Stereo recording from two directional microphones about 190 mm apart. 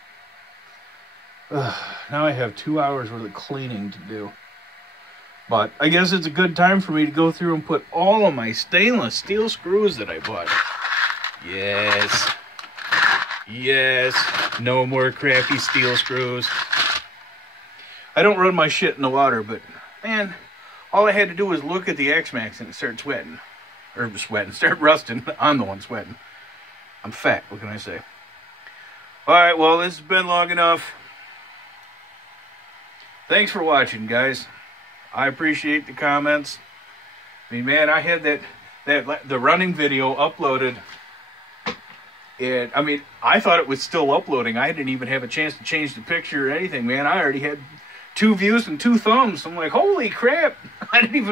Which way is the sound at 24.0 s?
10° right (ahead or behind).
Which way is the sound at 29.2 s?
5° right (ahead or behind).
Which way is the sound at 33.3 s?
20° right (ahead or behind).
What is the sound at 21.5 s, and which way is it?
Speech, 20° right (ahead or behind).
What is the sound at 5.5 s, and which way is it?
Speech, 20° right (ahead or behind).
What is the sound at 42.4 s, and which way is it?
Speech, 20° right (ahead or behind).